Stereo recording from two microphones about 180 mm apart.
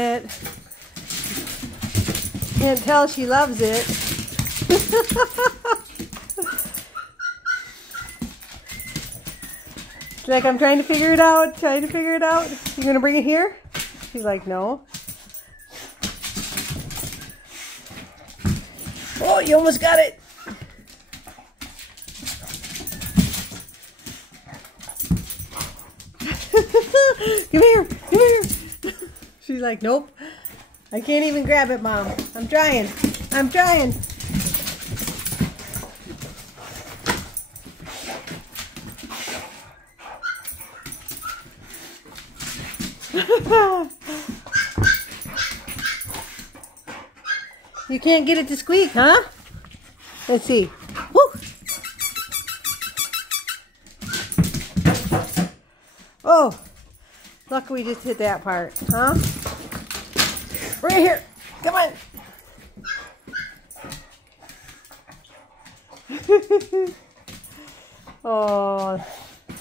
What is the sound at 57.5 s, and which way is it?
Speech, 20° left (ahead or behind).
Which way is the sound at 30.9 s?
20° left (ahead or behind).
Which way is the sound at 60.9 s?
15° left (ahead or behind).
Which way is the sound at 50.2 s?
25° left (ahead or behind).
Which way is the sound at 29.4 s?
25° left (ahead or behind).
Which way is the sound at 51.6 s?
60° left (ahead or behind).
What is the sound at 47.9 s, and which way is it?
Speech, 25° left (ahead or behind).